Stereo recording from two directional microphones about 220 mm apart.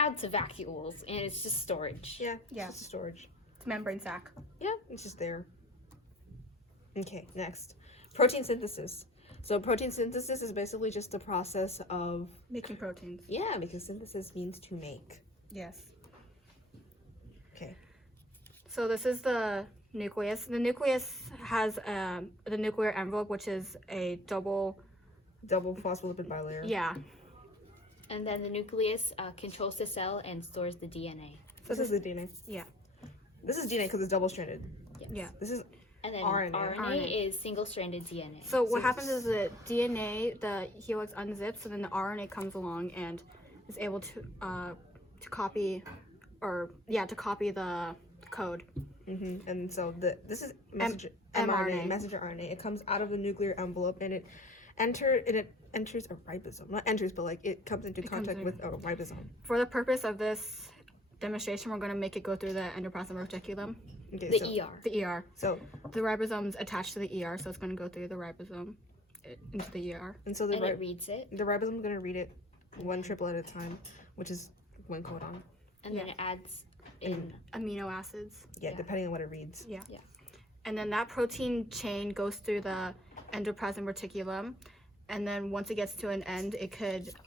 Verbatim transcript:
add to vacuoles, and it's just storage. Yeah, yeah. It's just storage. It's a membrane sac. Yeah. It's just there. Okay, next. Protein synthesis. So protein synthesis is basically just the process of... making proteins. Yeah, because synthesis means to make. Yes. Okay. So this is the nucleus. The nucleus has um, the nuclear envelope, which is a double... Double phospholipid bilayer. Yeah. And then the nucleus uh, controls the cell and stores the D N A. So this, this is the D N A. Yeah. This is D N A because it's double-stranded. Yes. Yeah. This is and then R N A. R N A, R N A is single-stranded D N A. So what so happens is the D N A, the helix unzips, and then the R N A comes along and is able to uh, to copy, or yeah, to copy the code. Mm-hmm. And so the this is messenger, M- mRNA, messenger R N A. It comes out of the nuclear envelope and it enter and it enters a ribosome. Not enters, but like it comes into it contact comes with a ribosome. For the purpose of this demonstration, we're going to make it go through the endoplasmic reticulum. Okay, the so, E R. The E R. So the ribosome's attached to the E R, so it's going to go through the ribosome into the E R. And so the and ri- it reads it. The ribosome's going to read it one triple at a time, which is one codon. And yeah. then it adds in amino acids. Yeah, yeah, depending on what it reads. Yeah. Yeah. And then that protein chain goes through the endoplasmic reticulum, and then once it gets to an end, it could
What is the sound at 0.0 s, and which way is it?
A woman's voice, 25° left (ahead or behind).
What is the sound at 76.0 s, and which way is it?
A woman's voice, 30° left (ahead or behind).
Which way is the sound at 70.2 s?
35° left (ahead or behind).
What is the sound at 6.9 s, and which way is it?
A woman's voice, 30° left (ahead or behind).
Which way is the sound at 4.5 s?
30° left (ahead or behind).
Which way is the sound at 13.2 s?
30° left (ahead or behind).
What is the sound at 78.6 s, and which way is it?
A woman's voice, 30° left (ahead or behind).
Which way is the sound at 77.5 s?
Centre (ahead or behind).